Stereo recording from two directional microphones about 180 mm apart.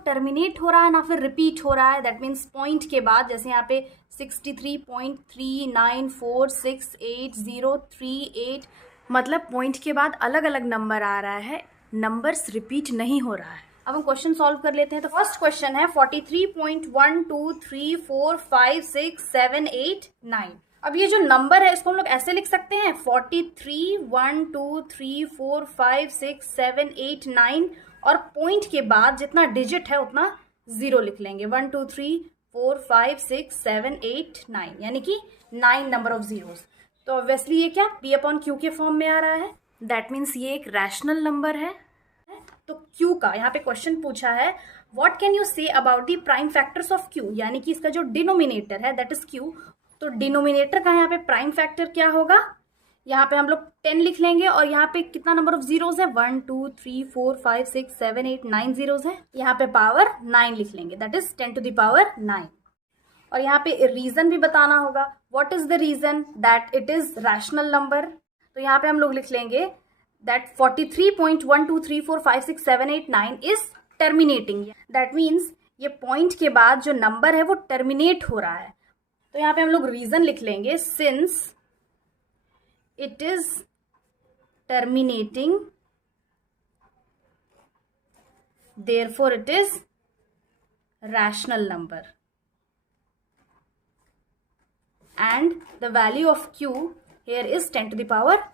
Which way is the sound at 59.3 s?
25° right (ahead or behind).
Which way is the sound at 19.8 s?
30° right (ahead or behind).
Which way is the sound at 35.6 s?
25° right (ahead or behind).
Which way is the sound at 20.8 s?
25° right (ahead or behind).